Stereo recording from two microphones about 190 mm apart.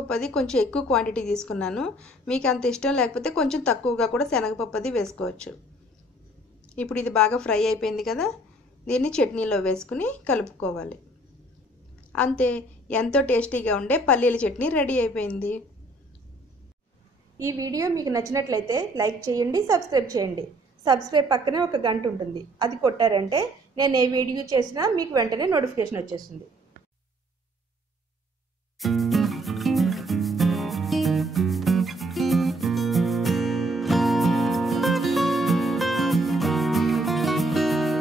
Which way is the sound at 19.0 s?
20° right (ahead or behind).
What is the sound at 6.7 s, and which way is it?
A woman's voice, 5° left (ahead or behind).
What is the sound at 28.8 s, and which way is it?
Music, centre (ahead or behind).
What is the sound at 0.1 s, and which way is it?
A woman's voice, 5° left (ahead or behind).